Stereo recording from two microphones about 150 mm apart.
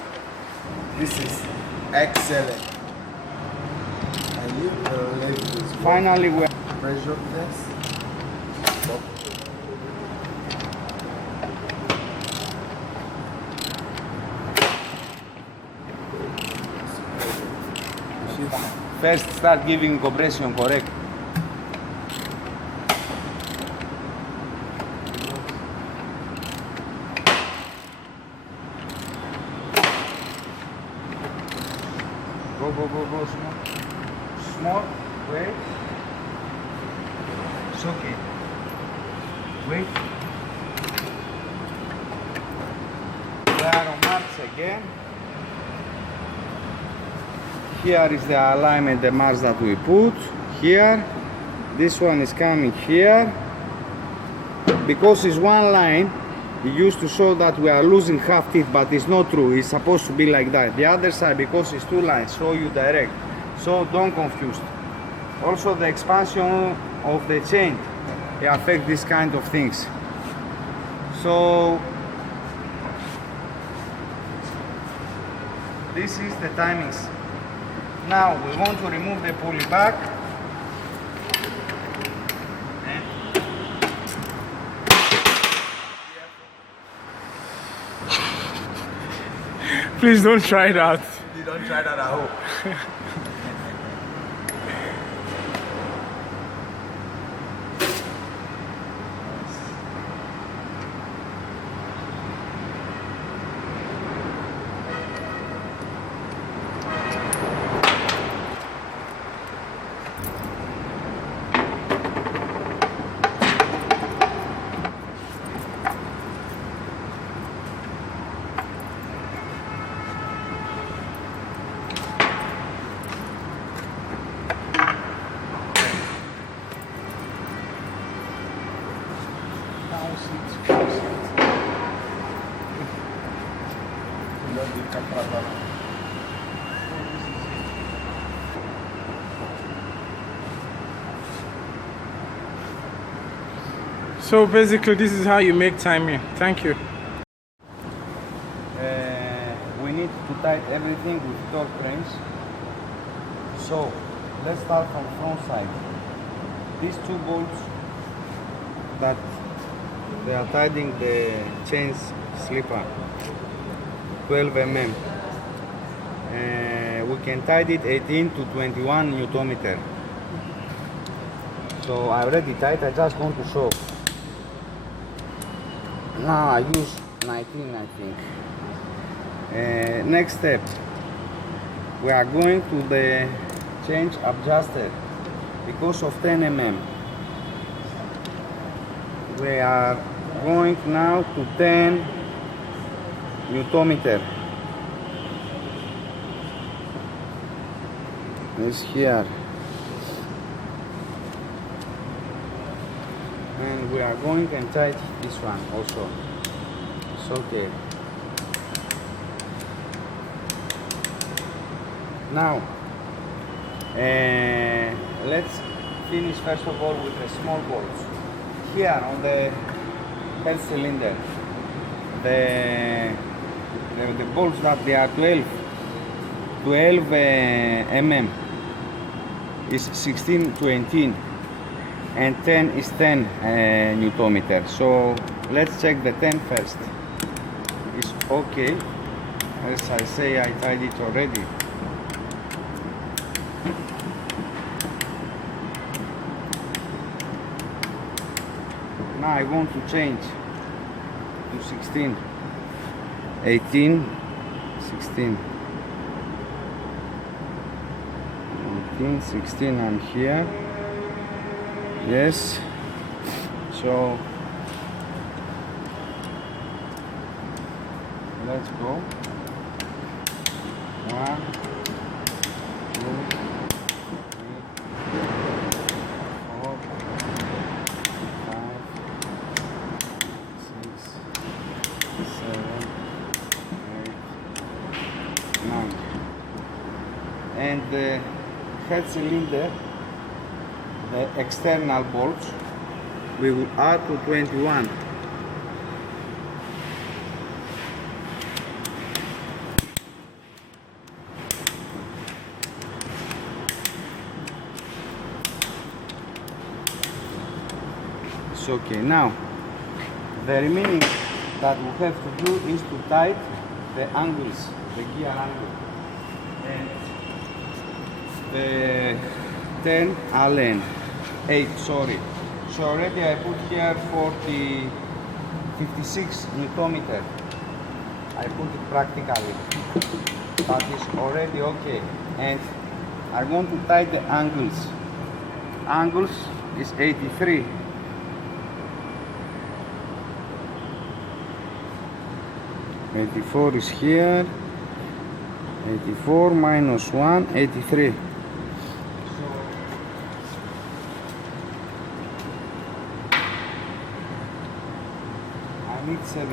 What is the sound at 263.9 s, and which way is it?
Speech, 45° right (ahead or behind).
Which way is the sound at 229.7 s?
45° right (ahead or behind).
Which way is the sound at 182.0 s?
65° right (ahead or behind).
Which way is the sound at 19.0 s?
45° right (ahead or behind).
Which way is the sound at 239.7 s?
50° right (ahead or behind).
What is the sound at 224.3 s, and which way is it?
Speech, 55° right (ahead or behind).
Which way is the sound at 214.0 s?
50° right (ahead or behind).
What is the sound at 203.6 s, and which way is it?
Speech, 50° right (ahead or behind).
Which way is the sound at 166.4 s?
60° right (ahead or behind).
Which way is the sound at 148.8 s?
15° right (ahead or behind).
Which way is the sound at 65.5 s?
50° right (ahead or behind).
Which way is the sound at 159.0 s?
65° right (ahead or behind).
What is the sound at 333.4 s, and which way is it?
Speech, 25° right (ahead or behind).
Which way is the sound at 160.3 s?
55° right (ahead or behind).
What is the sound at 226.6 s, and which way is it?
Speech, 45° right (ahead or behind).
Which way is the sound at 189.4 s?
20° right (ahead or behind).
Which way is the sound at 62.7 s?
60° right (ahead or behind).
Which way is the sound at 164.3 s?
60° right (ahead or behind).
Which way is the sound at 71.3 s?
50° right (ahead or behind).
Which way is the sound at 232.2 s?
45° right (ahead or behind).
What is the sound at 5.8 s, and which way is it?
Speech, 55° right (ahead or behind).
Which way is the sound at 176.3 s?
25° right (ahead or behind).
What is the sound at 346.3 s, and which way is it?
Speech, 45° right (ahead or behind).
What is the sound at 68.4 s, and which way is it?
Speech, 70° right (ahead or behind).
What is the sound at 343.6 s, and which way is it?
Speech, 40° right (ahead or behind).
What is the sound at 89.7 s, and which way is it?
Speech, centre (ahead or behind).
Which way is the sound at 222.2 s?
55° right (ahead or behind).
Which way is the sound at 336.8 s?
10° right (ahead or behind).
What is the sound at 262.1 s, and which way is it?
Speech, 60° right (ahead or behind).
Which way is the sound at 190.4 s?
15° right (ahead or behind).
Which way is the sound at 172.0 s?
30° right (ahead or behind).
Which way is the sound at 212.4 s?
35° right (ahead or behind).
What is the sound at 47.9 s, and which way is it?
Speech, 50° right (ahead or behind).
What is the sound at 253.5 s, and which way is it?
Speech, 65° right (ahead or behind).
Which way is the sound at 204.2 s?
35° right (ahead or behind).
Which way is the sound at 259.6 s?
45° right (ahead or behind).